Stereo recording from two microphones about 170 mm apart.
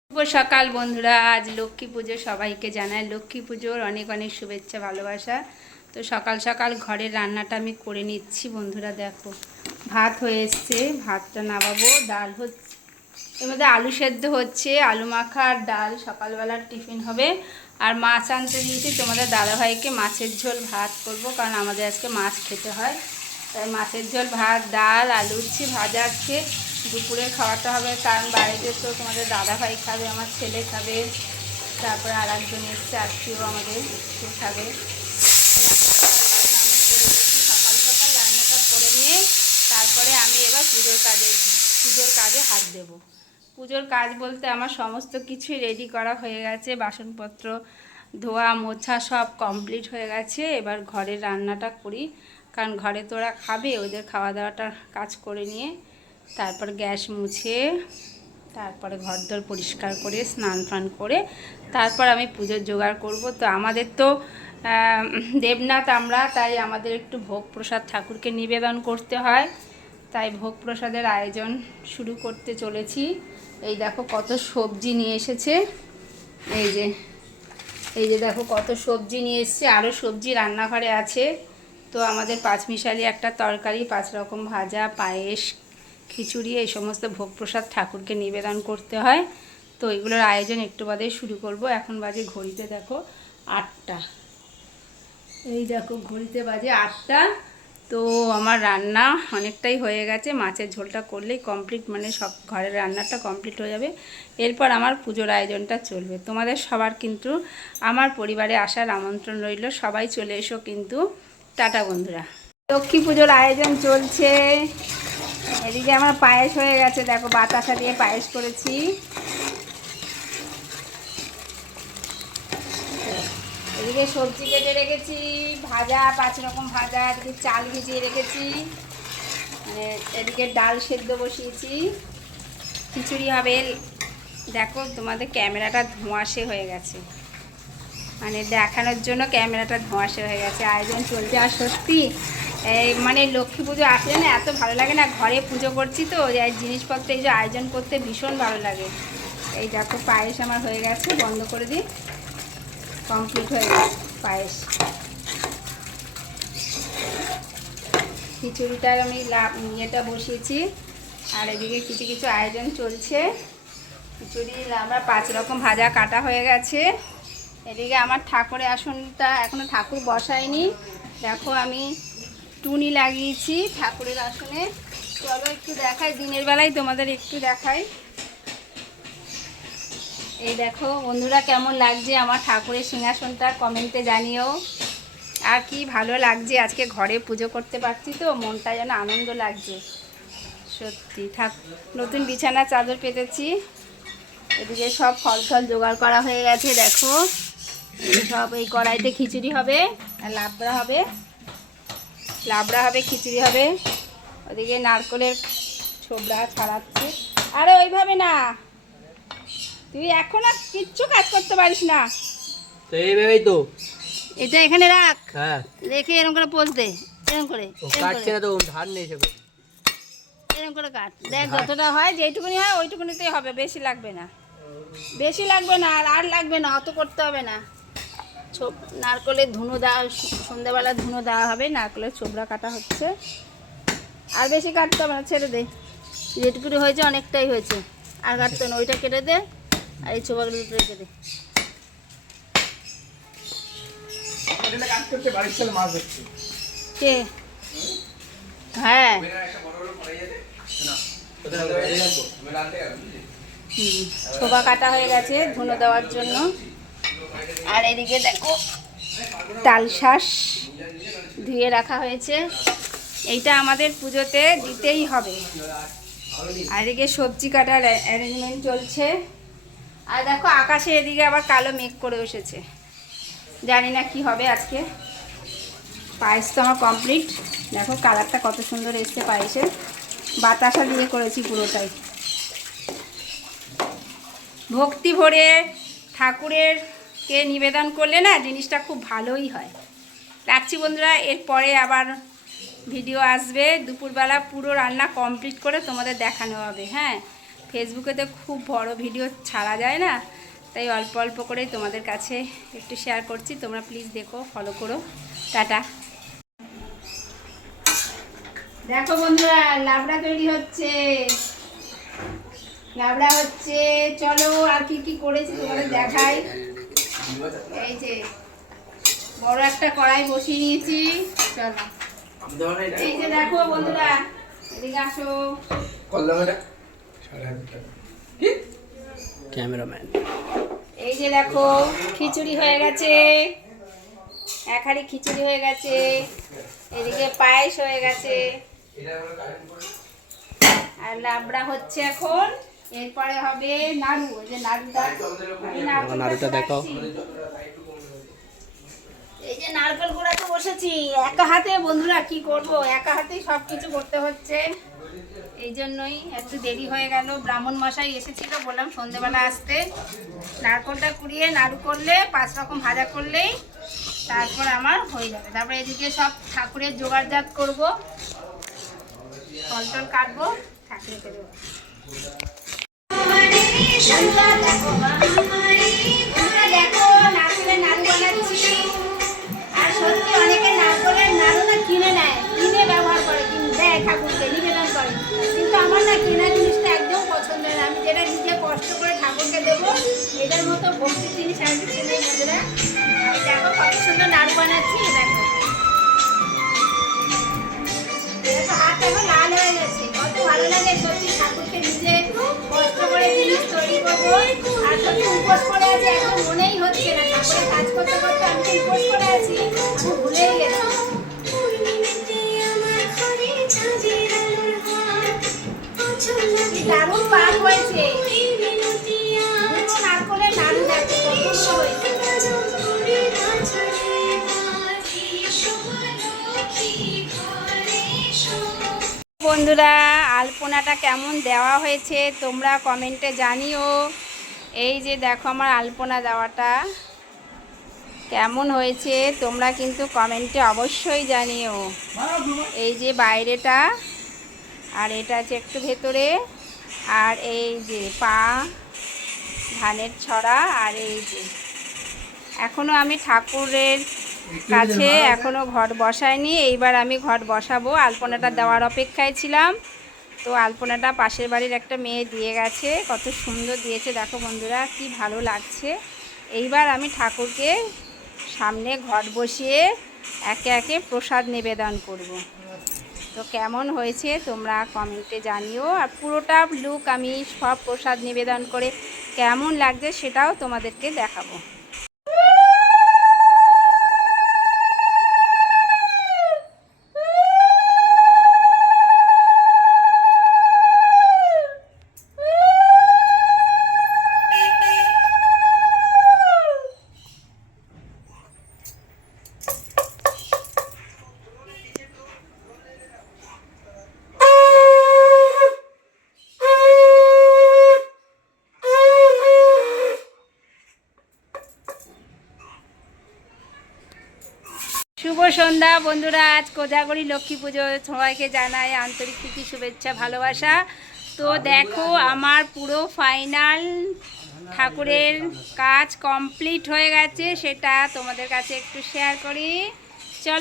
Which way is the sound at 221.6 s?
25° left (ahead or behind).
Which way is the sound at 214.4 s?
50° left (ahead or behind).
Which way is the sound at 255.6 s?
10° left (ahead or behind).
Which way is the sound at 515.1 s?
5° right (ahead or behind).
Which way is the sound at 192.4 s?
5° right (ahead or behind).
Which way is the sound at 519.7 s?
5° right (ahead or behind).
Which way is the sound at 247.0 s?
15° left (ahead or behind).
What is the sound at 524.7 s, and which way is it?
A woman's voice, centre (ahead or behind).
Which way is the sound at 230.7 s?
20° left (ahead or behind).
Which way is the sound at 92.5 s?
25° left (ahead or behind).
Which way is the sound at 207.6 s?
25° left (ahead or behind).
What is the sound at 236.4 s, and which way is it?
Speech, 20° left (ahead or behind).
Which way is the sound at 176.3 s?
10° left (ahead or behind).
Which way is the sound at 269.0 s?
15° left (ahead or behind).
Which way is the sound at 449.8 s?
10° left (ahead or behind).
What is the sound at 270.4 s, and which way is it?
A woman's voice, 5° left (ahead or behind).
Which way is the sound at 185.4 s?
5° left (ahead or behind).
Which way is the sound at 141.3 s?
25° left (ahead or behind).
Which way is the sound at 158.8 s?
30° left (ahead or behind).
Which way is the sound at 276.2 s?
25° left (ahead or behind).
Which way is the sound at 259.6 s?
Centre (ahead or behind).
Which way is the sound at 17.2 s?
5° right (ahead or behind).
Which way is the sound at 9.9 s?
15° left (ahead or behind).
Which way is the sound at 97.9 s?
10° left (ahead or behind).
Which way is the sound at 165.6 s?
5° left (ahead or behind).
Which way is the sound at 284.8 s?
Centre (ahead or behind).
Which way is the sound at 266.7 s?
15° left (ahead or behind).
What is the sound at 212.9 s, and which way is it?
A woman's voice, 5° left (ahead or behind).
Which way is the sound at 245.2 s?
40° right (ahead or behind).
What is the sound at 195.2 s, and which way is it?
Speech, 20° left (ahead or behind).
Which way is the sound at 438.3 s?
Centre (ahead or behind).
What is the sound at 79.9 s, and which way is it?
A woman's voice, 5° left (ahead or behind).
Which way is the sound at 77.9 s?
20° left (ahead or behind).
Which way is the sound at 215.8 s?
45° left (ahead or behind).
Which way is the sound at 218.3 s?
Centre (ahead or behind).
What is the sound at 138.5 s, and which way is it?
A woman's voice, centre (ahead or behind).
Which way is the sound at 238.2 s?
20° left (ahead or behind).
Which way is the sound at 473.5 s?
Centre (ahead or behind).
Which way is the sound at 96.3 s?
50° left (ahead or behind).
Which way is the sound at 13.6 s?
10° left (ahead or behind).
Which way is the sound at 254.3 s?
15° left (ahead or behind).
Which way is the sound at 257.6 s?
10° right (ahead or behind).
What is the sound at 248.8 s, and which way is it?
Speech, 10° left (ahead or behind).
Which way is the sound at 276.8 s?
30° left (ahead or behind).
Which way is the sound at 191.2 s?
10° left (ahead or behind).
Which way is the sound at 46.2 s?
5° right (ahead or behind).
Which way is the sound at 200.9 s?
20° left (ahead or behind).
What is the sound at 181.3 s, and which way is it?
A woman's voice, 25° left (ahead or behind).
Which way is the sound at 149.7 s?
30° left (ahead or behind).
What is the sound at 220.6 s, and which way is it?
A woman's voice, 40° left (ahead or behind).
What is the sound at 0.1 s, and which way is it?
A woman's voice, centre (ahead or behind).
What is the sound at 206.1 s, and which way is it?
Speech, 60° left (ahead or behind).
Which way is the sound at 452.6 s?
10° left (ahead or behind).